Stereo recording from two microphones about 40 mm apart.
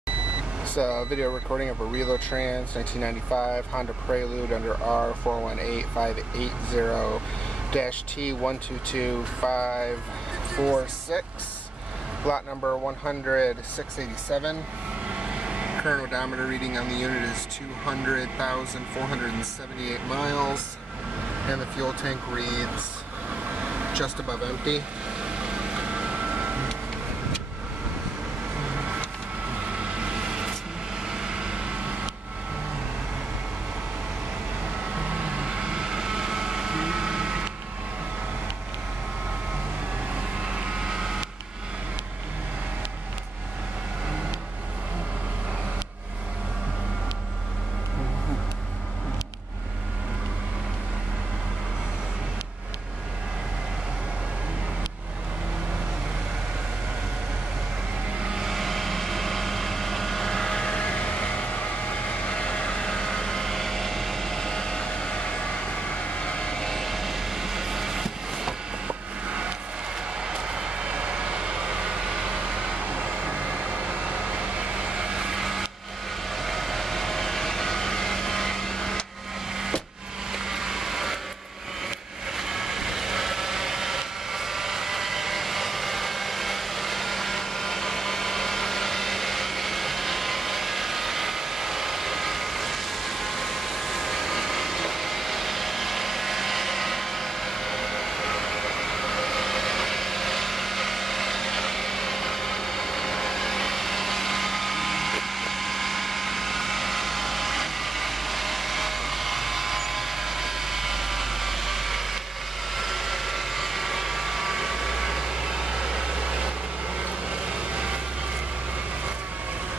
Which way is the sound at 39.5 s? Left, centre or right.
Right.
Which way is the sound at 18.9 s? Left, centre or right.
Centre.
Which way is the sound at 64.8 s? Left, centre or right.
Left.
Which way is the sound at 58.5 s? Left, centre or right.
Centre.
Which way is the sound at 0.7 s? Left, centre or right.
Left.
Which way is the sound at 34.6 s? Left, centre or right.
Right.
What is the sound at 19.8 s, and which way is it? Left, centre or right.
Speech, centre.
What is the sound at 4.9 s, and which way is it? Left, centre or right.
Speech, left.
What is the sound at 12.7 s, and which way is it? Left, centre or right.
Speech, centre.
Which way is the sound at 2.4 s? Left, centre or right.
Left.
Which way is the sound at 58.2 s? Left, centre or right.
Centre.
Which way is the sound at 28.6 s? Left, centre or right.
Right.